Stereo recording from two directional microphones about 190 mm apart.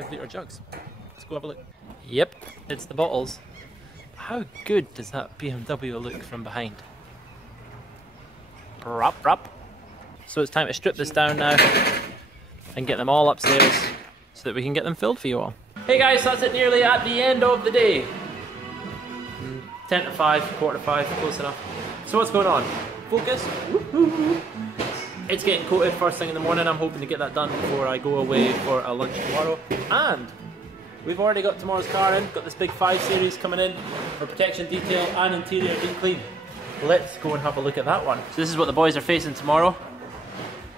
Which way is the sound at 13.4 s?
55° left (ahead or behind).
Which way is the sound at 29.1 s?
45° right (ahead or behind).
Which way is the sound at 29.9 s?
20° right (ahead or behind).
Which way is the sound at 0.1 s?
Centre (ahead or behind).